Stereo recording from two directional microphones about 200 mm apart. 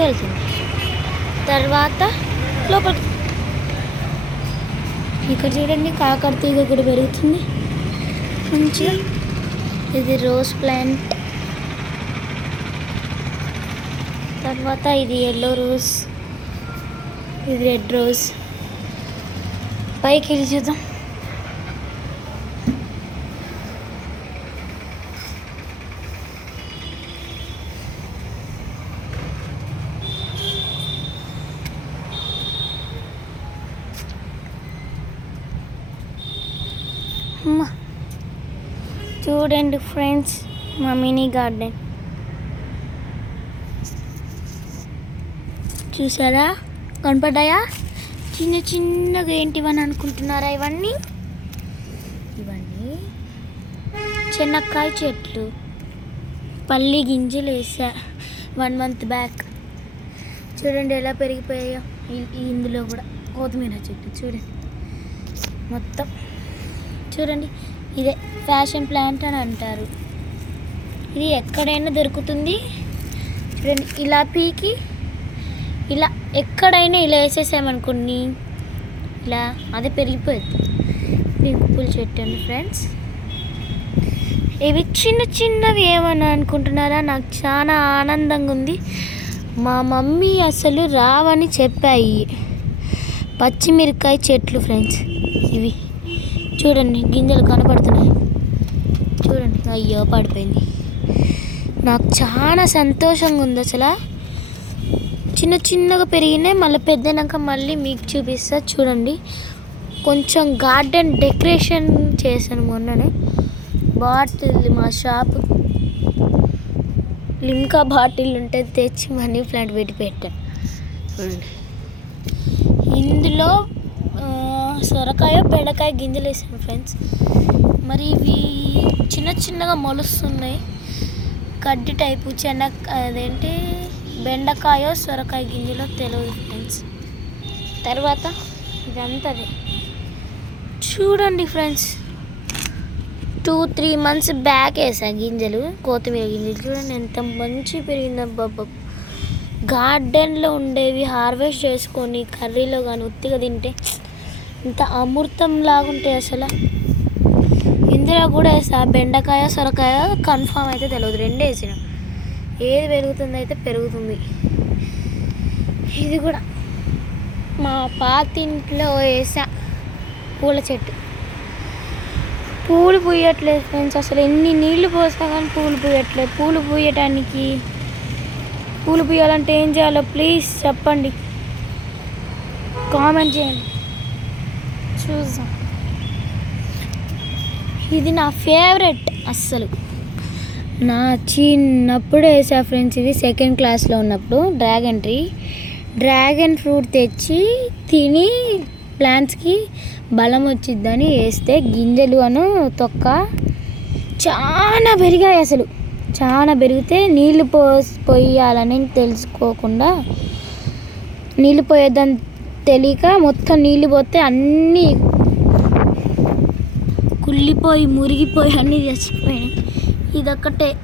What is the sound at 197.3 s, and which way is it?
Speech, 65° left (ahead or behind).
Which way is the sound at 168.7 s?
45° left (ahead or behind).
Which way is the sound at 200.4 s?
55° left (ahead or behind).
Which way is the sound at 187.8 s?
15° left (ahead or behind).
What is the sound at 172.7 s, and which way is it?
Speech, 5° right (ahead or behind).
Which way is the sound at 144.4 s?
Centre (ahead or behind).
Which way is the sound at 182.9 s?
10° right (ahead or behind).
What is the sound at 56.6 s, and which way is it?
A woman's voice, 30° left (ahead or behind).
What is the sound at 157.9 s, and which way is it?
Speech, 30° left (ahead or behind).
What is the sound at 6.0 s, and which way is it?
A woman's voice, 15° left (ahead or behind).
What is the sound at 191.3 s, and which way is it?
A woman's voice, 15° left (ahead or behind).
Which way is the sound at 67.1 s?
20° left (ahead or behind).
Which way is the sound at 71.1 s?
35° left (ahead or behind).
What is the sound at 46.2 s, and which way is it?
A woman's voice, 30° left (ahead or behind).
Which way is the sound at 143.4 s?
20° left (ahead or behind).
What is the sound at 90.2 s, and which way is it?
Speech, 25° left (ahead or behind).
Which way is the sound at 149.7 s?
25° left (ahead or behind).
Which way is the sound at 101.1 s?
45° left (ahead or behind).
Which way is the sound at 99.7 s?
25° left (ahead or behind).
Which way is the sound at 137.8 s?
5° right (ahead or behind).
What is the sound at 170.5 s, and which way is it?
Speech, 50° left (ahead or behind).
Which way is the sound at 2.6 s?
Centre (ahead or behind).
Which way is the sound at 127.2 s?
15° left (ahead or behind).